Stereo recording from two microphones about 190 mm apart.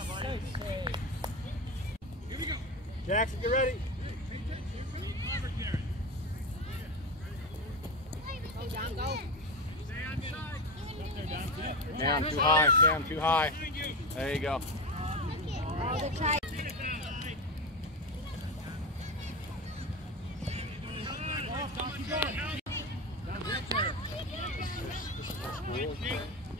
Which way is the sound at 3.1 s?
40° left (ahead or behind).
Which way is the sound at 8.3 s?
55° right (ahead or behind).